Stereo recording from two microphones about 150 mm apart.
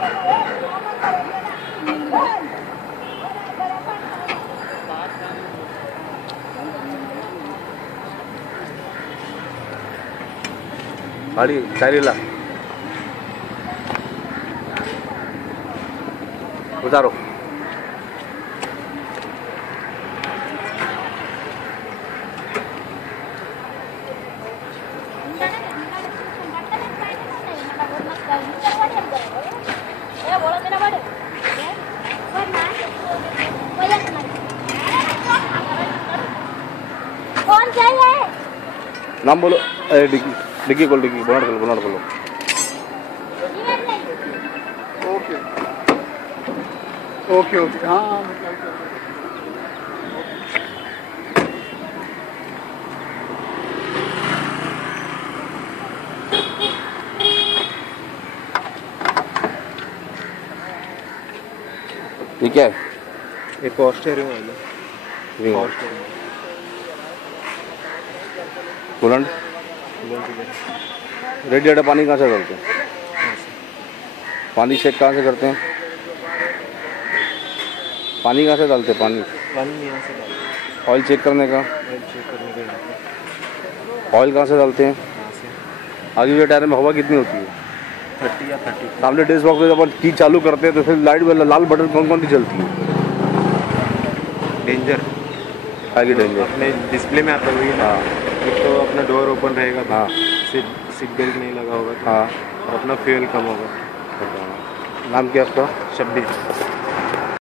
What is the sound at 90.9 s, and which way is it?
A man's voice, 15° left (ahead or behind).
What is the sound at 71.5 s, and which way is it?
A man's voice, 10° left (ahead or behind).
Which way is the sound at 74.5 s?
30° left (ahead or behind).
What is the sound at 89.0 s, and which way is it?
A man's voice, 10° left (ahead or behind).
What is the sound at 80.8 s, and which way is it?
Speech, 35° left (ahead or behind).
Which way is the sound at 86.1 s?
40° left (ahead or behind).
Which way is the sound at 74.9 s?
45° left (ahead or behind).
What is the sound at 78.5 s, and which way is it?
Speech, 40° left (ahead or behind).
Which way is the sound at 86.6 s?
25° left (ahead or behind).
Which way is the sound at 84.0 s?
30° left (ahead or behind).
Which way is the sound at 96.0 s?
15° left (ahead or behind).